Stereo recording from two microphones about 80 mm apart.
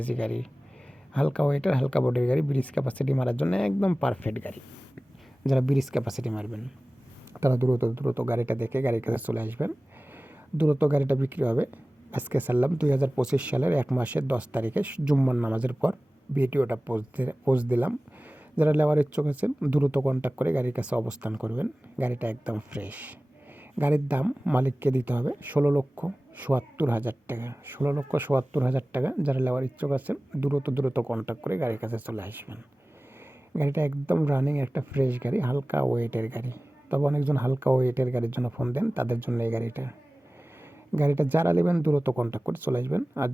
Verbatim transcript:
AC গাড়ি, হালকা waiter হালকা বডির গাড়ি, ব্রিজ ক্যাপাসিটি মারার জন্য একদম পারফেক্ট গাড়ি। যারা ব্রিজ ক্যাপাসিটি মারবেন তারা দ্রুত দ্রুত গাড়িটা দেখে গাড়ির কাছে চলে আসবেন। দ্রুত গাড়িটা বিক্রি হবে। আজকে সারলাম দুই হাজার পঁচিশ সালের এক মাসের দশ তারিখে জুম্মার নামাজের পর ভিডিওটা পোস্ট পোস্ট দিলাম। যারা নেওয়ার ইচ্ছুক আছেন দ্রুত কন্ট্যাক্ট করে গাড়ির কাছে অবস্থান করবেন। গাড়িটা একদম ফ্রেশ। গাড়ির দাম মালিককে দিতে হবে ষোলো লক্ষ চুয়াত্তর হাজার টাকা ষোলো লক্ষ চুয়াত্তর হাজার টাকা। যারা নেওয়ার ইচ্ছুক আছেন দ্রুত দ্রুত কন্ট্যাক্ট করে গাড়ির কাছে চলে আসবেন। গাড়িটা একদম রানিং একটা ফ্রেশ গাড়ি, হালকা ওয়েটের গাড়ি। তবে অনেকজন হালকা ওয়েটের গাড়ির জন্য ফোন দেন, তাদের জন্য এই গাড়িটা গাড়িটা যারা নেবেন দ্রুত কন্ট্যাক্ট করে চলে আসবেন। আর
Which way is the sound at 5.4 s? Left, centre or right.
Centre.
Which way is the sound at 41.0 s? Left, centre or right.
Right.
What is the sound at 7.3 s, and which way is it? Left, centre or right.
Speech, right.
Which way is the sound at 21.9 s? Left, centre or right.
Right.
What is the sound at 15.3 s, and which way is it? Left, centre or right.
Speech, centre.